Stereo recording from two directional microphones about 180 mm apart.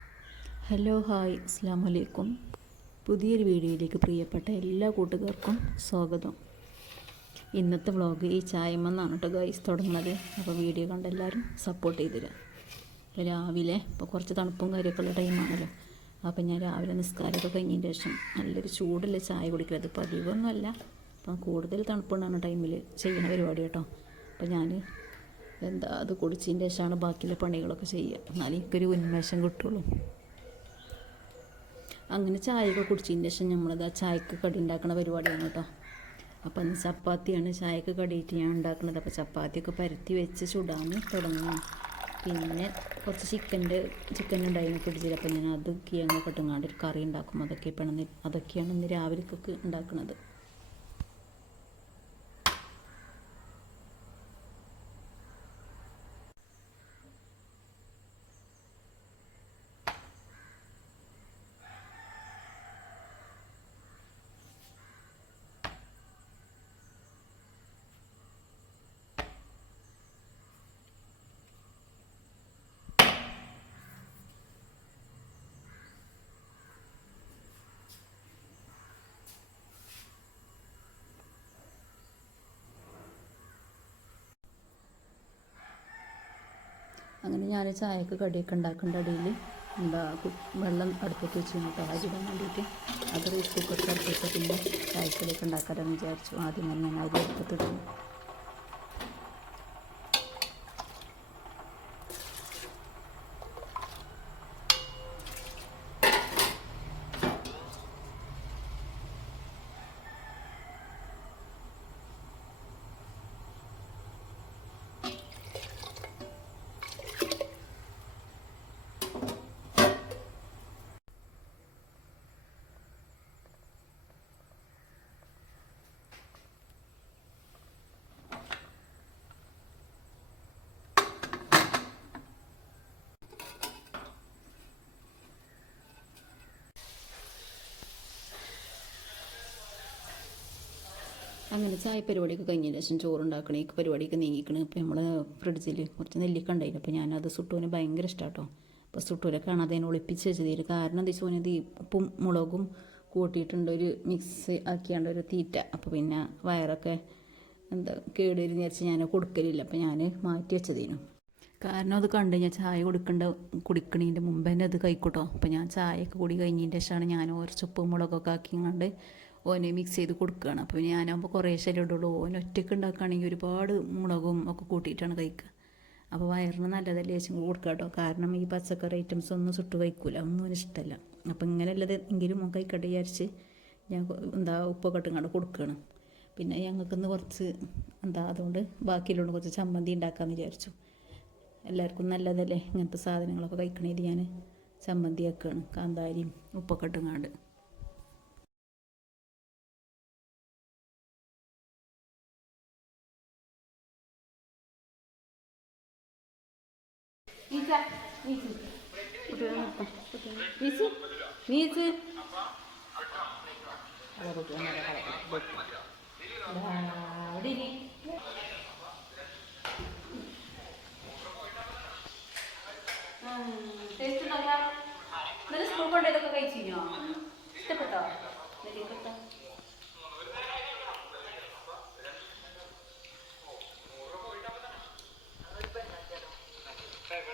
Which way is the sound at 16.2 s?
30° right (ahead or behind).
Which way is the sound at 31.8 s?
30° right (ahead or behind).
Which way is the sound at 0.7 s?
40° right (ahead or behind).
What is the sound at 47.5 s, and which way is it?
Speech, 35° right (ahead or behind).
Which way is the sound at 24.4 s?
30° right (ahead or behind).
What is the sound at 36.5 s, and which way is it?
A woman's voice, 40° right (ahead or behind).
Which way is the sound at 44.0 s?
15° right (ahead or behind).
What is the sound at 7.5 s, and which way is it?
Speech, 35° right (ahead or behind).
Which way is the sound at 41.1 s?
15° right (ahead or behind).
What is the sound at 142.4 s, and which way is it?
Speech, 30° right (ahead or behind).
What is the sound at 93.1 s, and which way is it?
Speech, centre (ahead or behind).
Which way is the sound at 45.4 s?
35° right (ahead or behind).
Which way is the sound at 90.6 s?
20° right (ahead or behind).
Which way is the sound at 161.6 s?
50° right (ahead or behind).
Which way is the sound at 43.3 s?
40° right (ahead or behind).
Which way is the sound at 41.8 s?
15° right (ahead or behind).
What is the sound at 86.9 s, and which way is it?
A woman's voice, 20° right (ahead or behind).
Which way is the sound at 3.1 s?
50° right (ahead or behind).